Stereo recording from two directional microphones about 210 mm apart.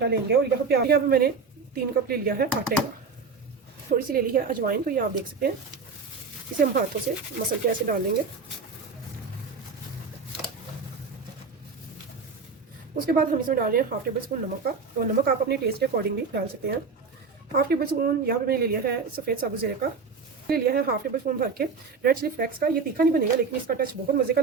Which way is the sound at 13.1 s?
45° right (ahead or behind).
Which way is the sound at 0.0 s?
50° right (ahead or behind).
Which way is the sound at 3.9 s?
45° right (ahead or behind).